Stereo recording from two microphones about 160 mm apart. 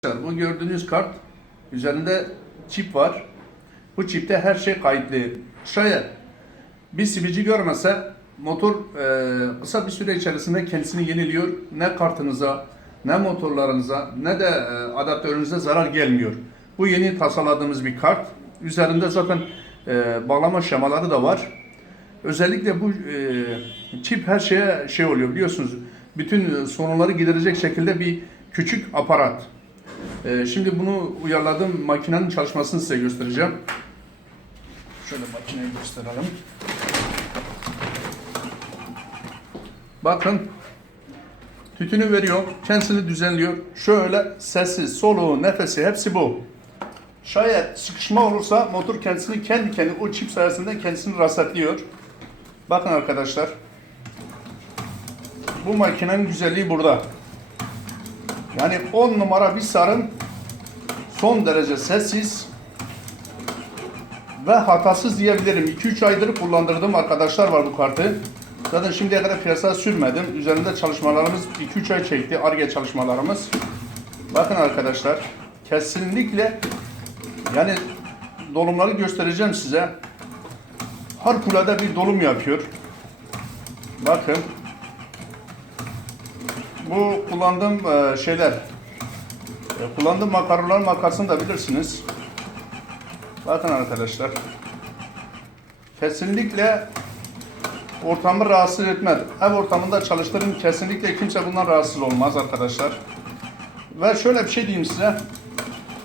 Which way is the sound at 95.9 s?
20° right (ahead or behind).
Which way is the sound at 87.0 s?
20° right (ahead or behind).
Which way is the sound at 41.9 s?
20° right (ahead or behind).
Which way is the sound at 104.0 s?
25° right (ahead or behind).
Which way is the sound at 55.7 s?
20° right (ahead or behind).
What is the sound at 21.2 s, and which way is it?
A man's voice, 15° right (ahead or behind).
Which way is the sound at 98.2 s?
20° right (ahead or behind).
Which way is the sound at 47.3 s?
25° right (ahead or behind).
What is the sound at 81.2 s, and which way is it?
Speech, 20° right (ahead or behind).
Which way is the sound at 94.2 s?
25° right (ahead or behind).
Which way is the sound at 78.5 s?
20° right (ahead or behind).